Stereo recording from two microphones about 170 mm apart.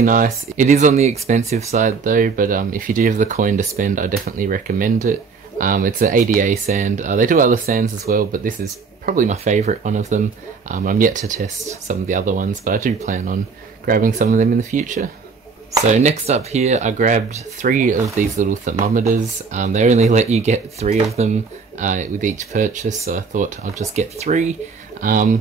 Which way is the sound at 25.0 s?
50° right (ahead or behind).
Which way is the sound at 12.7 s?
50° right (ahead or behind).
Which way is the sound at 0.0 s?
50° right (ahead or behind).